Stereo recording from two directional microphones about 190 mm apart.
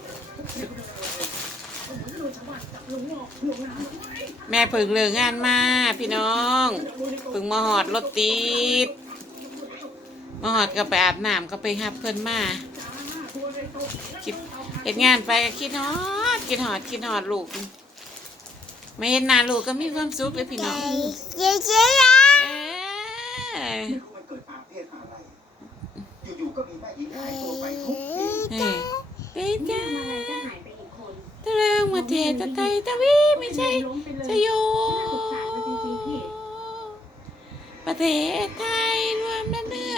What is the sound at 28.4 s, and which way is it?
Child singing, centre (ahead or behind).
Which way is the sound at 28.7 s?
20° left (ahead or behind).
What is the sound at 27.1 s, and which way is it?
Child singing, centre (ahead or behind).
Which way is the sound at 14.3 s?
Centre (ahead or behind).